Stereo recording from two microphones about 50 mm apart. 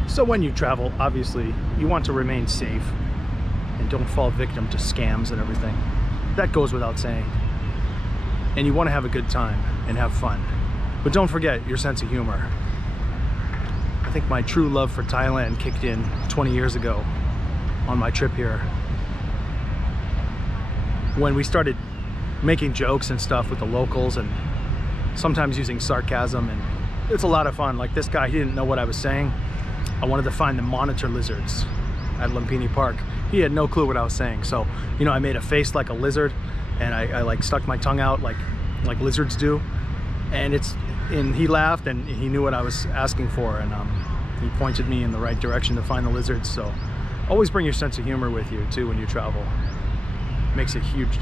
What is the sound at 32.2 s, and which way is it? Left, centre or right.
Speech, centre.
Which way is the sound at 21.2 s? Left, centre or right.
Centre.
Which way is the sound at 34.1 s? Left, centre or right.
Centre.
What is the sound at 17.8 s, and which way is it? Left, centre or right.
Speech, centre.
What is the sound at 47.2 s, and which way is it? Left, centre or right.
Speech, centre.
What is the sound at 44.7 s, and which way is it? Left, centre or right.
Speech, centre.